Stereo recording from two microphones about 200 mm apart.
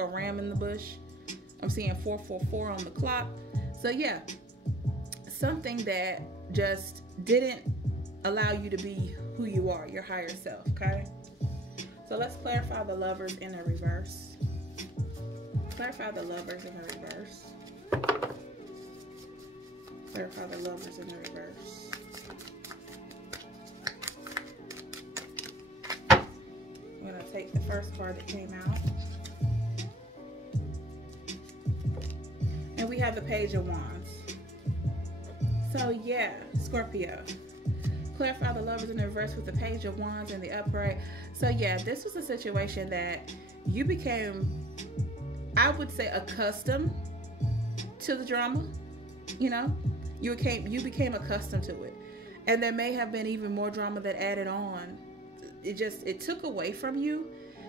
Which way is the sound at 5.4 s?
50° right (ahead or behind).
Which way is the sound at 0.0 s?
50° right (ahead or behind).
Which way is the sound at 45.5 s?
50° right (ahead or behind).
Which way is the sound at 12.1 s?
55° right (ahead or behind).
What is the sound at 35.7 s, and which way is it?
A woman's voice, 60° right (ahead or behind).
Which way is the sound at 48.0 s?
50° right (ahead or behind).